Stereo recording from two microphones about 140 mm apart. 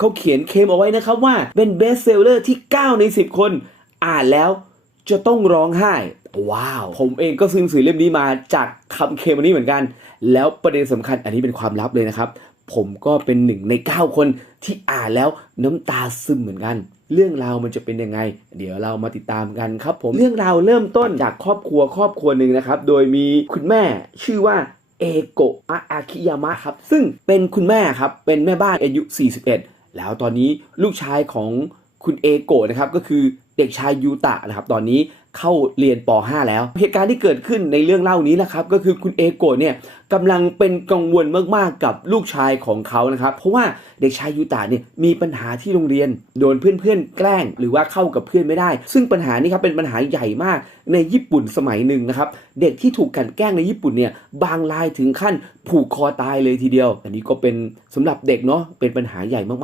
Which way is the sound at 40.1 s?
45° right (ahead or behind).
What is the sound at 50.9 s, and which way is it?
Speech, 30° right (ahead or behind).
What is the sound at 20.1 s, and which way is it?
Speech, 50° right (ahead or behind).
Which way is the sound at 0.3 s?
55° right (ahead or behind).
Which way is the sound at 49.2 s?
60° right (ahead or behind).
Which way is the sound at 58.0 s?
60° right (ahead or behind).